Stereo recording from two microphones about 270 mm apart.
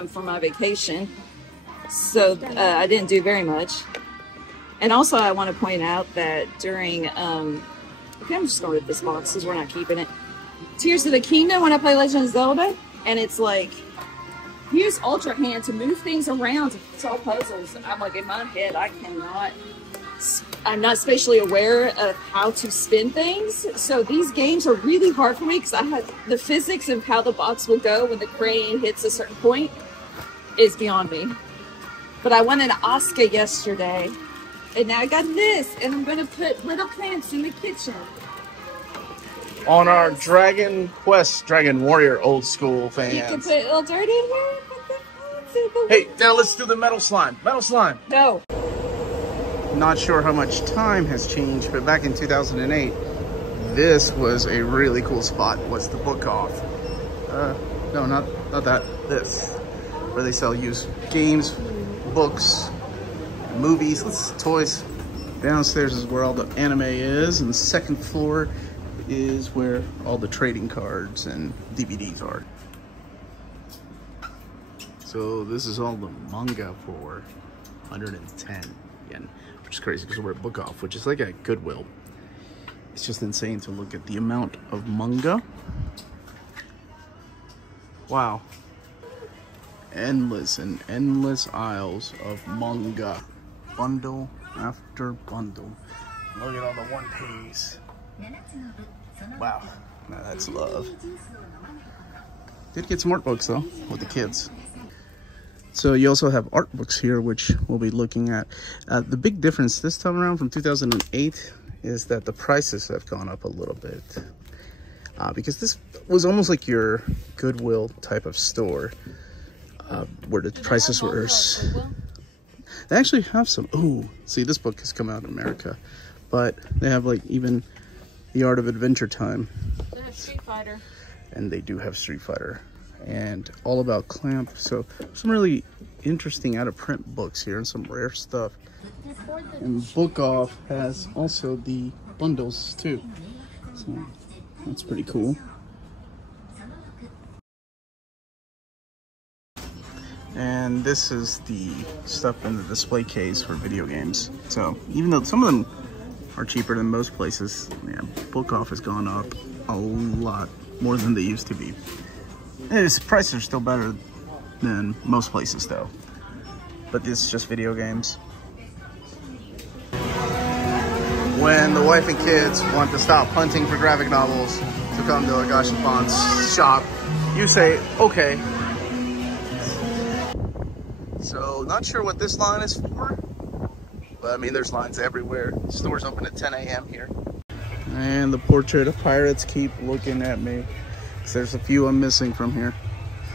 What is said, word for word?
for my vacation, so uh, I didn't do very much. And also I want to point out that during um okay, I'm just going to rip this box because we're not keeping it. Tears of the Kingdom, when I play Legend of Zelda, and it's like use Ultra Hand to move things around to solve puzzles. I'm like, in my head I cannot I'm not spatially aware of how to spin things, so these games are really hard for me because I had the physics of how the box will go when the crane hits a certain point is beyond me. But I won an Oscar yesterday, and now I got this, and I'm going to put little plants in the kitchen. On our Dragon Quest, Dragon Warrior old school fans. You can put a little dirt in here, put the plants in the Hey, now let's do the metal slime. Metal slime. No. Not sure how much time has changed, but back in two thousand eight, this was a really cool spot. What's the book off? Uh, no, not, not that. This. Where they sell used games, books, movies, let's toys. Downstairs is where all the anime is, and the second floor is where all the trading cards and D V Ds are. So this is all the manga for one hundred ten yen, which is crazy because we're at Book Off, which is like a Goodwill. It's just insane to look at the amount of manga. Wow. Endless and endless aisles of manga. Bundle after bundle. Look at all the One Piece. Wow, now that's love. Did get some art books though with the kids. So you also have art books here, which we'll be looking at. Uh, the big difference this time around from two thousand eight is that the prices have gone up a little bit. Uh, because this was almost like your Goodwill type of store. Uh, where the prices were... They actually have some... Oh, see, this book has come out in America. But they have, like, even The Art of Adventure Time. They have Street Fighter. And they do have Street Fighter. And All About Clamp. So, some really interesting out-of-print books here and some rare stuff. And Book Off has also the bundles, too. So, that's pretty cool. And this is the stuff in the display case for video games. So even though some of them are cheaper than most places, yeah, Book Off has gone up a lot more than they used to be. And its prices are still better than most places though. But this is just video games. When the wife and kids want to stop hunting for graphic novels to come to a Gashapon shop, you say, okay. So, not sure what this line is for, but I mean, there's lines everywhere. The store's open at ten A M here. And the portrait of pirates keep looking at me, because there's a few I'm missing from here.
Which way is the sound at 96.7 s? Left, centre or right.
Left.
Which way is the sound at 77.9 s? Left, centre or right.
Centre.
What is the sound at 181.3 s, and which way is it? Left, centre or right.
Speech, centre.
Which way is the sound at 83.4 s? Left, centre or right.
Centre.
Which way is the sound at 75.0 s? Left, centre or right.
Centre.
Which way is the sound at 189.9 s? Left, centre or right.
Centre.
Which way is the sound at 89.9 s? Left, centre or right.
Centre.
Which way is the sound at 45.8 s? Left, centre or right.
Centre.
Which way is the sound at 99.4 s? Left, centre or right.
Centre.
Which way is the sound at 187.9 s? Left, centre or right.
Centre.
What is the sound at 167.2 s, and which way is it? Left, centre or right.
Speech, centre.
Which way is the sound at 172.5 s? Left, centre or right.
Centre.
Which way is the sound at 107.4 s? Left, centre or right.
Centre.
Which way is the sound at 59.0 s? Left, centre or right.
Centre.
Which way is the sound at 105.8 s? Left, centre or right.
Centre.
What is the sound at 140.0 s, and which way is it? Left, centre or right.
Speech, centre.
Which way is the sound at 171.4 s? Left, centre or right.
Centre.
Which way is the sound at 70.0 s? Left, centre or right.
Left.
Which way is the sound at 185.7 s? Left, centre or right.
Centre.